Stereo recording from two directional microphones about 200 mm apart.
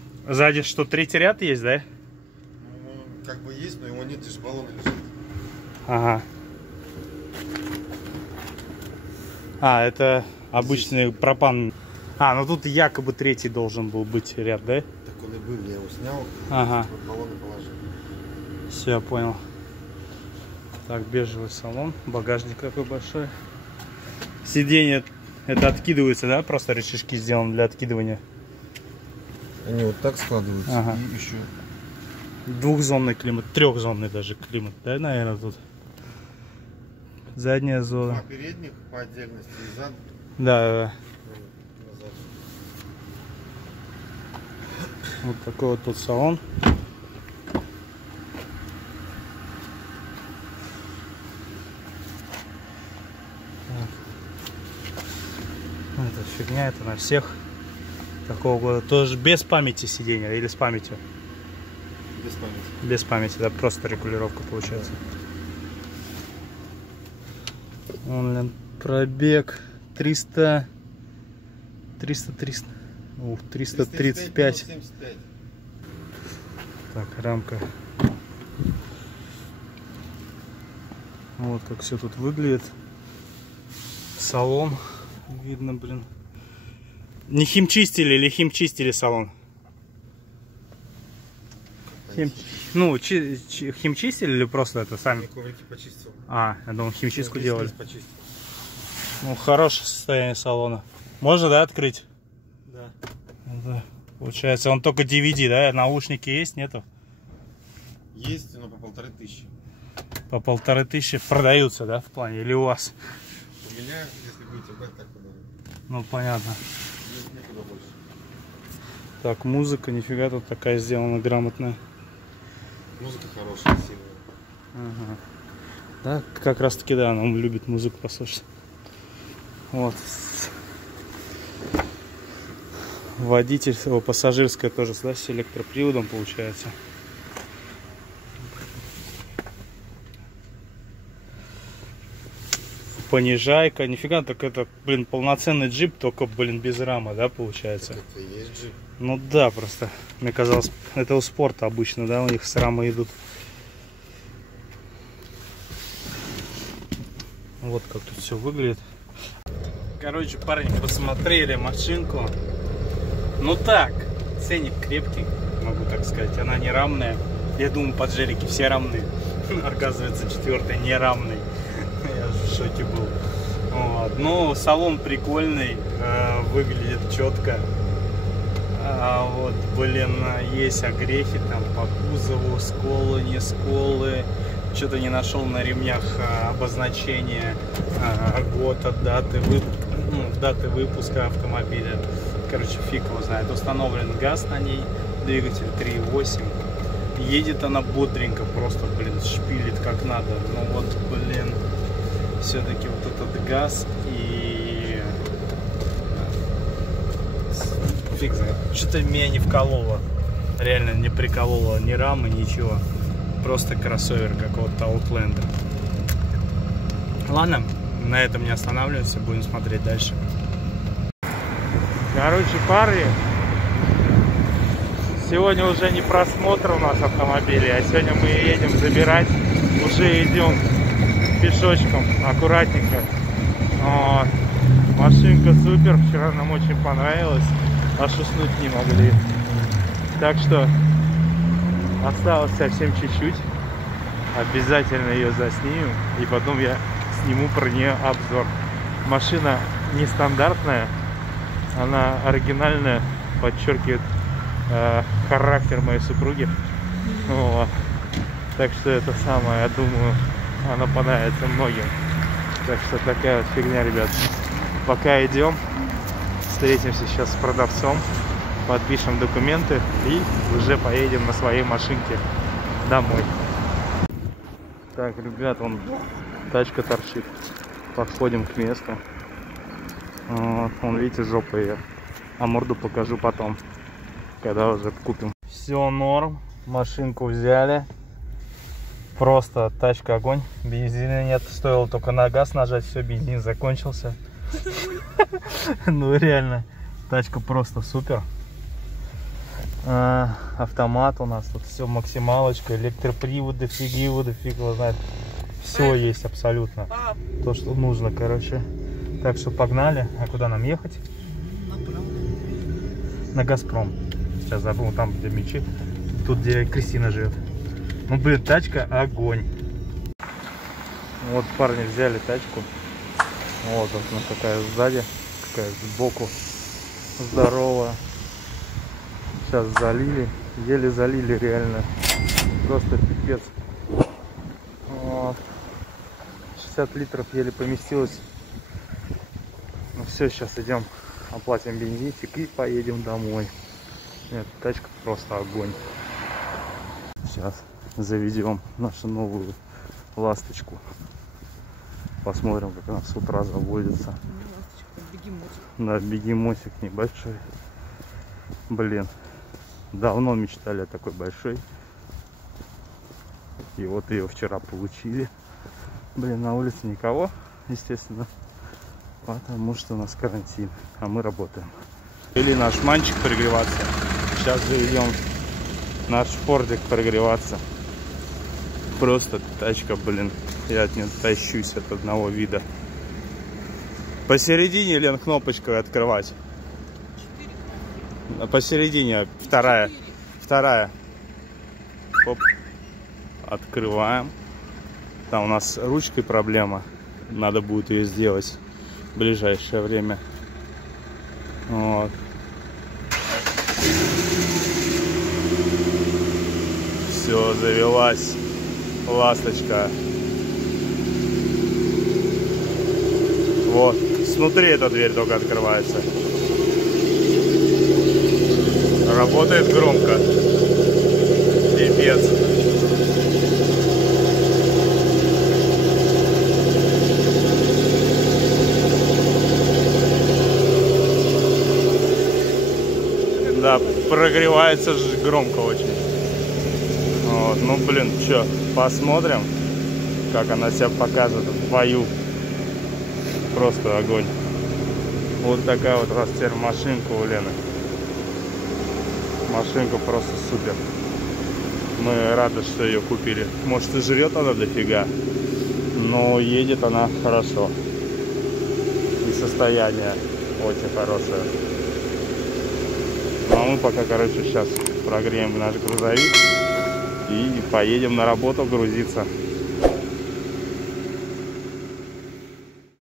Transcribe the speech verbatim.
Сзади что, третий ряд есть, да? Ну, как бы есть, но его нет, здесь баллон лежит. Ага. А, это обычный здесь пропан. А, ну тут якобы третий должен был быть ряд, да? Так он и был, я его снял, ага. Баллоны положил. Все, я понял. Так, бежевый салон, багажник такой большой. Сиденье, это откидывается, да? Просто рычажки сделаны для откидывания. Они вот так складываются, ага. И еще... Двухзонный климат, трехзонный даже климат, да, наверное, тут? Задняя зона. А передних по отдельности и зад? Да, да. Вот такой вот тут салон. Это фигня, это на всех такого года. Тоже без памяти сиденья или с памятью? Без памяти. Без памяти, да, просто регулировка получается. Он пробег триста, триста, триста, ух, триста тридцать пять. Так, рамка. Вот как все тут выглядит. Салон видно, блин. Не химчистили или химчистили салон? Хим... Ну, чи... Чи... химчистили или просто это сами? Коврики почистил. А, я думал, химчистку я делали. Почистил. Ну, хорошее состояние салона. Можно, да, открыть? Да. Это, получается, он только ди ви ди, да? Наушники есть, нету? Есть, но по полторы тысячи. По полторы тысячи продаются, да, в плане? Или у вас? У меня, если будете брать, так продаю. Ну, понятно. Есть некуда больше. Так, музыка, нифига тут такая сделана грамотная. Музыка хорошая, сильная. Ага. Да, как раз таки, да, он любит музыку послушать. Вот. Водитель, о, пассажирская тоже, да, с электроприводом получается. Понижайка, нифига, так это, блин, полноценный джип, только, блин, без рама, да, получается? Это и есть джип. Ну да, просто, мне казалось, это у спорта обычно, да, у них с рамой идут. Вот как тут все выглядит. Короче, парни, посмотрели машинку. Ну так, ценник крепкий, могу так сказать, она не рамная. Я думаю, поджерики все рамные. Оказывается, четвертый не рамный. Я в шоке был. Вот. Ну, салон прикольный, э, выглядит четко. А вот, блин, есть огрехи там по кузову, сколы, не сколы. Что-то не нашел на ремнях а, обозначения а, года, даты, вып... ну, даты выпуска автомобиля. Короче, фиг его знает. Установлен газ на ней, двигатель три и восемь. Едет она бодренько, просто, блин, шпилит как надо. Ну вот, блин, все-таки вот этот газ и... Фиг знает. Что-то меня не вкололо. Реально не прикололо ни рамы, ничего. Просто кроссовер какого-то Outlander. Ладно, на этом не останавливаемся, будем смотреть дальше. Короче, парни, сегодня уже не просмотр у нас автомобилей, а сегодня мы едем забирать, уже идем пешочком, аккуратненько. Вот. Машинка супер, вчера нам очень понравилась, аж уснуть не могли. Так что осталось совсем чуть-чуть, обязательно ее заснимем, и потом я сниму про нее обзор. Машина нестандартная, Она оригинальная, подчеркивает э, характер моей супруги. Вот. Так что это самое, я думаю, она понравится многим. Так что такая вот фигня, ребят. Пока идем, встретимся сейчас с продавцом, подпишем документы и уже поедем на своей машинке домой. Так, ребят, вон тачка торчит. Подходим к месту. Вот, вон, видите, жопа ее. А морду покажу потом, когда уже купим. Все норм, машинку взяли. Просто тачка огонь. Бензина нет, стоило только на газ нажать, все, бензин закончился. Ну реально, тачка просто супер. А, автомат у нас тут все максималочка, электроприводы, фигиводы, фиг его знает. Все есть абсолютно. То, что нужно, короче. Так что погнали. А куда нам ехать? Направо. На Газпром. Сейчас забыл, там где мечи. Тут где Кристина живет. Ну блин, тачка огонь. Вот парни взяли тачку. Вот она такая сзади, какая сбоку здоровая. Сейчас залили, еле залили реально, просто пипец. Вот. шестьдесят литров еле поместилось. Ну все, сейчас идем, оплатим бензинчик и поедем домой. Нет, тачка просто огонь. Сейчас заведем нашу новую ласточку. Посмотрим, как она с утра заводится. Бегемотик. Да, бегемотик небольшой. Блин, давно мечтали о такой большой. И вот ее вчера получили. Блин, на улице никого, естественно. Потому что у нас карантин, а мы работаем. Или наш манчик прогреваться. Сейчас заведем наш фордик прогреваться. Просто тачка, блин. Я от нее тащусь от одного вида. Посередине, Лен, кнопочкой открывать. Посередине вторая. Вторая. Оп. Открываем. Там у нас с ручкой проблема. Надо будет ее сделать в ближайшее время. Вот. Все, завелась ласточка. Вот, снутри эта дверь только открывается. Работает громко. Пипец. Да, прогревается же громко очень. Вот, ну блин, что, посмотрим, как она себя покажет в бою. Просто огонь. Вот такая вот у нас теперь машинка у Лены. Машинка просто супер. Мы рады, что ее купили. Может, и жрет она дофига, но едет она хорошо. И состояние очень хорошее. Ну, а мы пока, короче, сейчас прогреем наш грузовик и поедем на работу грузиться.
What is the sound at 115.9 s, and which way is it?
Speech, 15° left (ahead or behind).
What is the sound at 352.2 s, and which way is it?
Speech, 10° left (ahead or behind).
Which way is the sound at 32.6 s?
15° left (ahead or behind).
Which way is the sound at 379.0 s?
10° left (ahead or behind).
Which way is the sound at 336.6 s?
15° right (ahead or behind).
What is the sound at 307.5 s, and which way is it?
Speech, 20° left (ahead or behind).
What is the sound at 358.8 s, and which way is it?
Speech, 10° left (ahead or behind).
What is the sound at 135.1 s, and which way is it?
Speech, centre (ahead or behind).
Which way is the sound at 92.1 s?
5° right (ahead or behind).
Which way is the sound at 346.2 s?
30° left (ahead or behind).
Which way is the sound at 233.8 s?
5° left (ahead or behind).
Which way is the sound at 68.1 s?
15° left (ahead or behind).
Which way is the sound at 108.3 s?
35° left (ahead or behind).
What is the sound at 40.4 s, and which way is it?
Speech, 20° left (ahead or behind).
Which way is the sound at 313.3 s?
20° left (ahead or behind).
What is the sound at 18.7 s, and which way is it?
Speech, 30° left (ahead or behind).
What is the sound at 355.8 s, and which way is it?
Speech, 10° left (ahead or behind).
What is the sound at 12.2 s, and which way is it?
Speech, 15° left (ahead or behind).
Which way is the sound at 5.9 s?
5° left (ahead or behind).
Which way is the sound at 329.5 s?
15° right (ahead or behind).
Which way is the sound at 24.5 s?
10° left (ahead or behind).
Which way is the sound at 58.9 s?
30° left (ahead or behind).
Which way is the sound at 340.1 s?
10° left (ahead or behind).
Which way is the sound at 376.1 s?
10° left (ahead or behind).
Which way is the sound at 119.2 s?
20° left (ahead or behind).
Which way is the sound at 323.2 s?
Centre (ahead or behind).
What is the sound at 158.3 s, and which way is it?
Speech, 25° right (ahead or behind).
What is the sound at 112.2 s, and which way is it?
Speech, 15° left (ahead or behind).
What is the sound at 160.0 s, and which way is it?
Speech, centre (ahead or behind).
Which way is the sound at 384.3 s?
15° left (ahead or behind).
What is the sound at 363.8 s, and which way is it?
Speech, 5° left (ahead or behind).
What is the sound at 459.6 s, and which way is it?
Speech, 20° left (ahead or behind).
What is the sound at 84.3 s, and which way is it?
Speech, 15° left (ahead or behind).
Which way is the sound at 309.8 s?
25° left (ahead or behind).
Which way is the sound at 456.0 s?
20° left (ahead or behind).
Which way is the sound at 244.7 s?
Centre (ahead or behind).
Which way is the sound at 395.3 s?
15° left (ahead or behind).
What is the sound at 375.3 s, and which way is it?
Vehicle, 35° right (ahead or behind).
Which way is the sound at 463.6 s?
5° left (ahead or behind).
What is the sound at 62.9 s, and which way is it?
Speech, 10° left (ahead or behind).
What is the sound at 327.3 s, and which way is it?
Speech, 5° right (ahead or behind).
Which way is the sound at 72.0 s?
15° left (ahead or behind).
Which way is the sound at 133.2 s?
20° right (ahead or behind).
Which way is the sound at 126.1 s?
20° left (ahead or behind).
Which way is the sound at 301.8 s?
20° left (ahead or behind).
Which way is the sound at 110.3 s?
50° left (ahead or behind).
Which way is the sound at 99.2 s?
25° left (ahead or behind).